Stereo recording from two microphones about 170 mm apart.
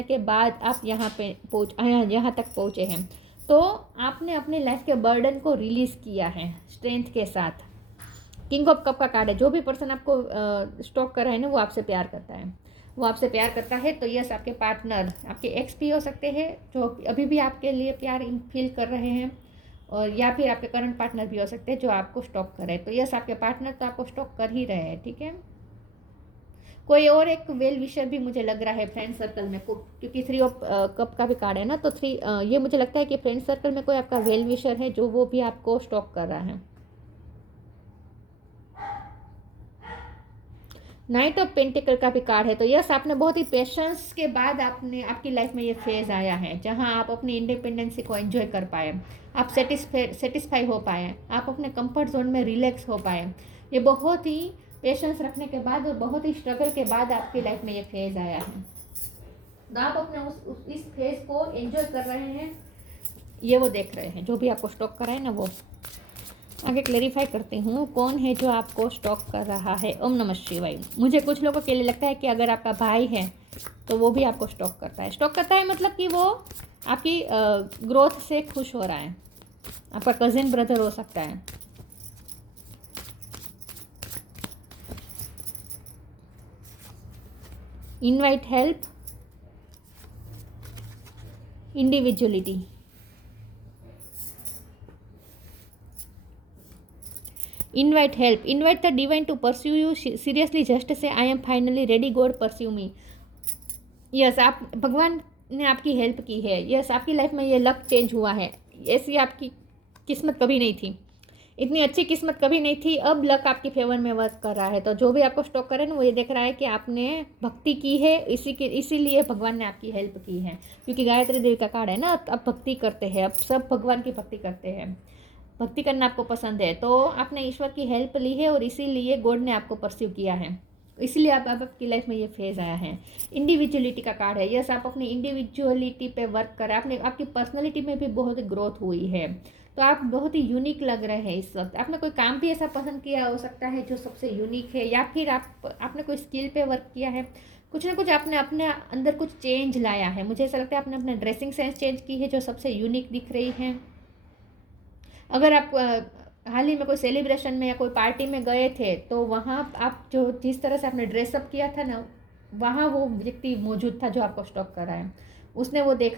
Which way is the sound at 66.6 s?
35° right (ahead or behind).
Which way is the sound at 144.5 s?
45° right (ahead or behind).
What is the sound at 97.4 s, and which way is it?
A woman's voice, 40° right (ahead or behind).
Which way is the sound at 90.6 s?
20° right (ahead or behind).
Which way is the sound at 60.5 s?
75° right (ahead or behind).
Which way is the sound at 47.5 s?
45° right (ahead or behind).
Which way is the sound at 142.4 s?
45° right (ahead or behind).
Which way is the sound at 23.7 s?
45° right (ahead or behind).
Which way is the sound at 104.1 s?
45° right (ahead or behind).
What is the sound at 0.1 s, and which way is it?
A woman's voice, 35° right (ahead or behind).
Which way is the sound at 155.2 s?
45° right (ahead or behind).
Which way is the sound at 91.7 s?
35° right (ahead or behind).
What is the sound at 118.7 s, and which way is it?
A woman's voice, 35° right (ahead or behind).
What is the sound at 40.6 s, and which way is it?
A woman's voice, 35° right (ahead or behind).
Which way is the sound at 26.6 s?
45° right (ahead or behind).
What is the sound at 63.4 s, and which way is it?
Speech, 40° right (ahead or behind).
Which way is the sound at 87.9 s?
35° right (ahead or behind).